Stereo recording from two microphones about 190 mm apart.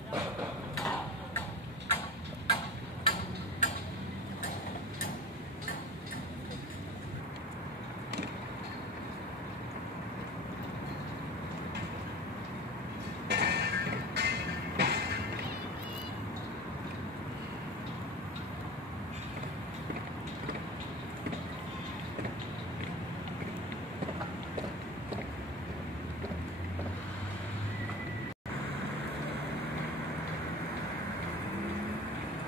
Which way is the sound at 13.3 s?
60° right (ahead or behind).